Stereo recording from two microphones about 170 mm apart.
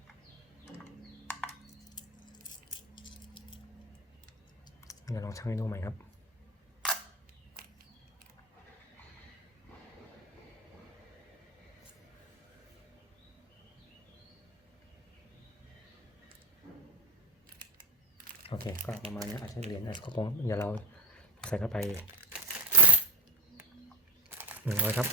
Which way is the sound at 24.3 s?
10° right (ahead or behind).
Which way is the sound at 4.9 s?
20° left (ahead or behind).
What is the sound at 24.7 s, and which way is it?
Speech, 10° right (ahead or behind).